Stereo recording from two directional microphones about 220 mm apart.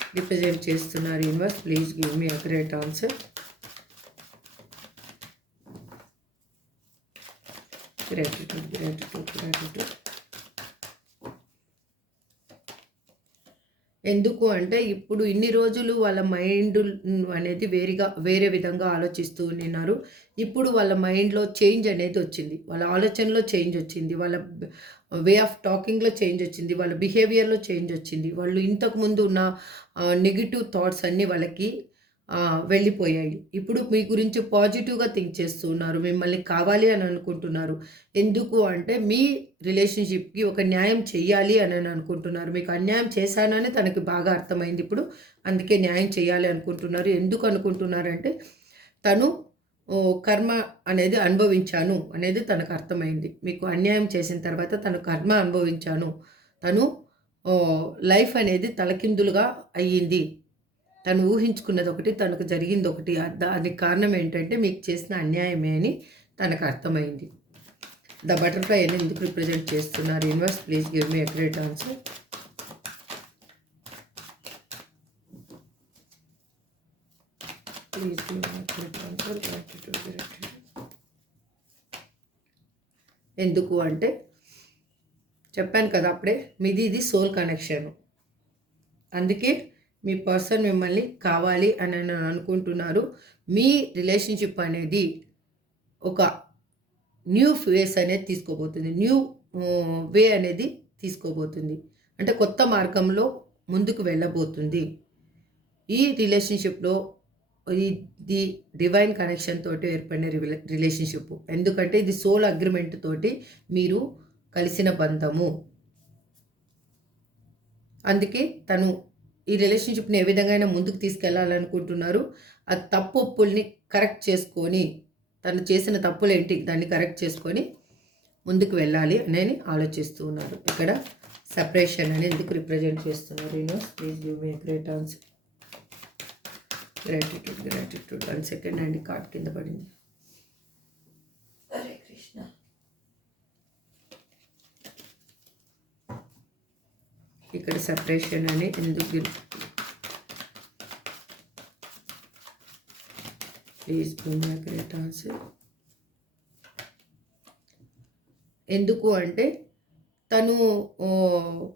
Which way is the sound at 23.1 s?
45° right (ahead or behind).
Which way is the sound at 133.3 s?
35° right (ahead or behind).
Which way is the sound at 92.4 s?
45° right (ahead or behind).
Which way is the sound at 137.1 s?
30° right (ahead or behind).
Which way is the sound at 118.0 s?
50° right (ahead or behind).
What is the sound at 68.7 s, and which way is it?
Speech, 45° right (ahead or behind).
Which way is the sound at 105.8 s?
45° right (ahead or behind).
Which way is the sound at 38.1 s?
45° right (ahead or behind).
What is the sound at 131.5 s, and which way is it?
Speech, 45° right (ahead or behind).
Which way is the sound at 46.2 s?
45° right (ahead or behind).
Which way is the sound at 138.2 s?
45° right (ahead or behind).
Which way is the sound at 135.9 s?
30° right (ahead or behind).